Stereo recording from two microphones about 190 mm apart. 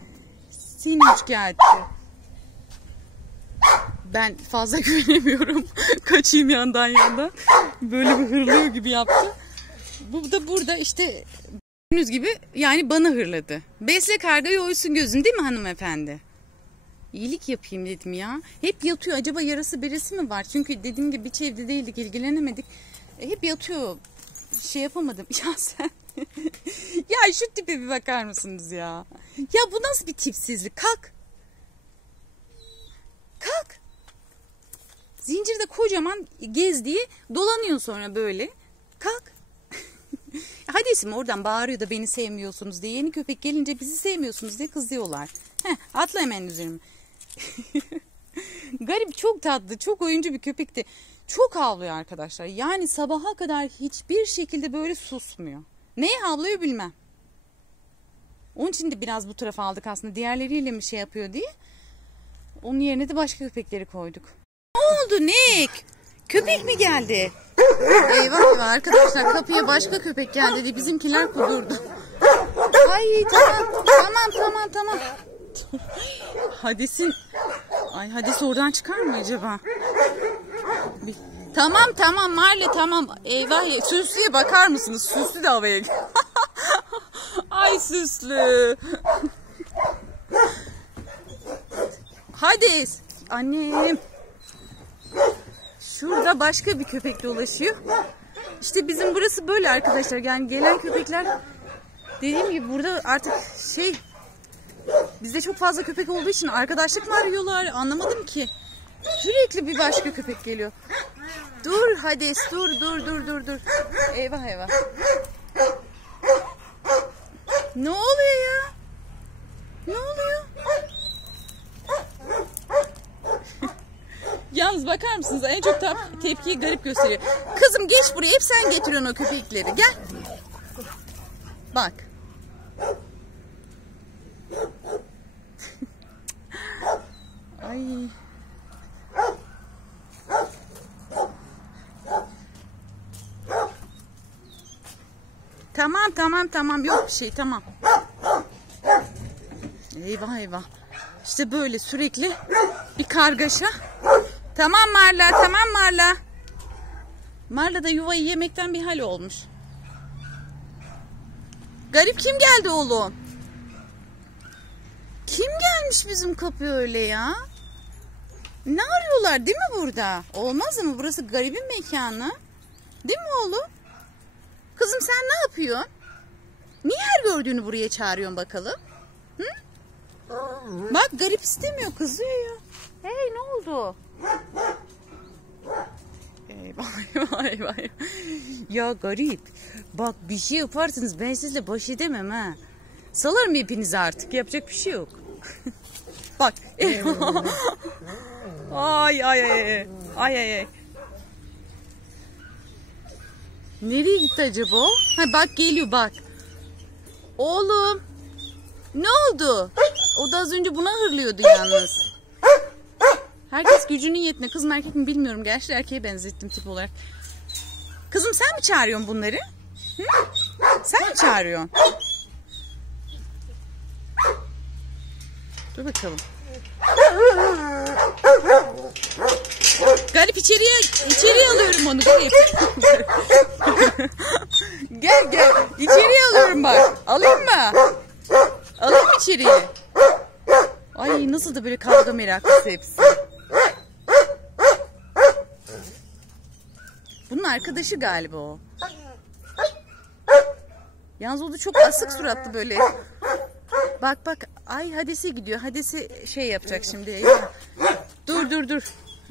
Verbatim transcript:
Sinicati. Ben fazla güvenemiyorum. Kaçayım yandan yandan. Böyle bir hırlıyor gibi yaptı. Bu da burada işte gördüğünüz gibi yani bana hırladı. Besle kargayı oysun gözün değil mi hanımefendi? İyilik yapayım dedim ya. Hep yatıyor. Acaba yarası beresi mi var? Çünkü dediğim gibi hiç evde değildik, ilgilenemedik. E, hep yatıyor. Şey yapamadım. Ya sen... ya şu tipe bir bakar mısınız ya? Ya bu nasıl bir tipsizlik? Kalk. Kalk. Zincirde kocaman gezdiği dolanıyor sonra böyle. Kalk. Hadi isim oradan bağırıyor da beni sevmiyorsunuz diye. Yeni köpek gelince bizi sevmiyorsunuz diye kızıyorlar. Heh, atla hemen üzerime. Garip, çok tatlı, çok oyuncu bir köpekti. Çok havlıyor arkadaşlar. Yani sabaha kadar hiçbir şekilde böyle susmuyor. Neye havlıyor bilmem. Onun için de biraz bu tarafa aldık aslında. Diğerleriyle mi şey yapıyor diye. Onun yerine de başka köpekleri koyduk. Ne oldu Nick? Köpek mi geldi? Eyvah eyvah arkadaşlar, kapıya başka köpek geldi diye bizimkiler kudurdu. Ay tamam tamam tamam tamam. Hades'in... Ay Hades oradan çıkar mı acaba? Bir... Tamam tamam Marley tamam. Eyvah, Süslü'ye bakar mısınız? Süslü de havaya ay Süslü. Hades. Annem. Şurada başka bir köpek dolaşıyor. İşte bizim burası böyle arkadaşlar. Yani gelen köpekler, dediğim gibi burada artık şey, bizde çok fazla köpek olduğu için arkadaşlık mı arıyorlar anlamadım ki. Sürekli bir başka köpek geliyor. Dur Hades, dur dur dur dur dur. Eyvah eyvah. Ne oluyor ya? Ne oluyor? Yalnız bakar mısınız? En çok tepkiyi garip gösteriyor. Kızım geç buraya. Hep sen getiriyorsun o köpekleri. Gel. Bak. Ay. Tamam tamam tamam. Yok bir şey, tamam. Eyvah eyvah. İşte böyle sürekli bir kargaşa. Tamam Marla, tamam Marla. Marla da yuvayı yemekten bir hal olmuş. Garip, kim geldi oğlum? Kim gelmiş bizim kapıya öyle ya? Ne arıyorlar değil mi burada? Olmaz mı? Burası garibin mekanı. Değil mi oğlum? Kızım sen ne yapıyorsun? Niye her gördüğünü buraya çağırıyorsun bakalım? Hı? Bak garip istemiyor, kızıyor ya. Hey, ne oldu? Eyvah eyvah eyvah. Ya garip. Bak bir şey yaparsınız ben sizle baş edemem ha. Salarım hepinizi artık, yapacak bir şey yok. Bak. ay ay ay. Ay ay ay. Nereye gitti acaba o? Ha bak geliyor bak. Oğlum. Ne oldu? O da az önce buna hırlıyordu yalnız. Herkes gücünün yetine. Kız mı erkek mi bilmiyorum. Gerçi erkeğe benzettim tip olarak. Kızım sen mi çağırıyorsun bunları? Hı? Sen mi çağırıyorsun? Dur bakalım. Garip içeriye içeriye alıyorum onu garip. Gel gel. İçeriye alıyorum bak. Alayım mı? Alayım mı içeriye? Ay nasıl da böyle kavga meraklısı hepsi. Bunun arkadaşı galiba o. Yalnız o da çok asık suratlı böyle. Bak bak. Ay Hades'e gidiyor. Hades'i şey yapacak şimdi. Dur dur dur.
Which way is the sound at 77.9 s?
20° right (ahead or behind).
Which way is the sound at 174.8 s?
15° right (ahead or behind).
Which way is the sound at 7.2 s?
10° right (ahead or behind).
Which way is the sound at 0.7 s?
15° right (ahead or behind).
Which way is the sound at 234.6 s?
15° right (ahead or behind).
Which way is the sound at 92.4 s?
20° right (ahead or behind).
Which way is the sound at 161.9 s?
20° right (ahead or behind).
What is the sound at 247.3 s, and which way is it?
Speech, 15° right (ahead or behind).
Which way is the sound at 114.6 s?
55° right (ahead or behind).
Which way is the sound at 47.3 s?
15° right (ahead or behind).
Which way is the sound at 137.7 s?
20° right (ahead or behind).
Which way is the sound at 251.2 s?
15° right (ahead or behind).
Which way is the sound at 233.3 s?
60° right (ahead or behind).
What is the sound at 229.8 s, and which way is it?
A woman's voice, 25° right (ahead or behind).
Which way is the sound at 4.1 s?
20° right (ahead or behind).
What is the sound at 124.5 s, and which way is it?
Speech, 25° right (ahead or behind).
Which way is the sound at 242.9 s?
25° right (ahead or behind).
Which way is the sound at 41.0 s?
15° right (ahead or behind).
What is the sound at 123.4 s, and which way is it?
Dog, 15° right (ahead or behind).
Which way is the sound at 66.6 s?
15° left (ahead or behind).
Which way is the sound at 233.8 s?
15° right (ahead or behind).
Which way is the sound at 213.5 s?
25° right (ahead or behind).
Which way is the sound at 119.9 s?
15° right (ahead or behind).